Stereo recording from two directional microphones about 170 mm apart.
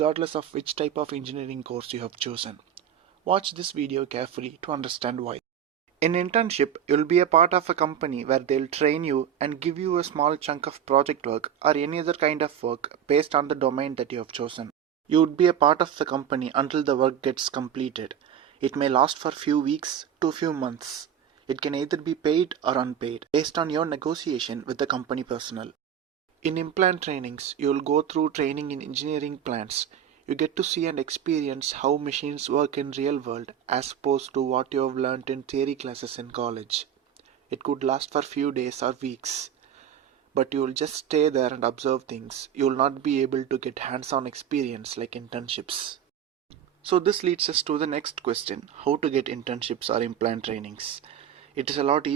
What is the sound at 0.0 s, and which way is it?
Speech, 35° right (ahead or behind).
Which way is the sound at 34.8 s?
40° right (ahead or behind).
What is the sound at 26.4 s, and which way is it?
Speech, 40° right (ahead or behind).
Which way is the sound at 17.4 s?
30° right (ahead or behind).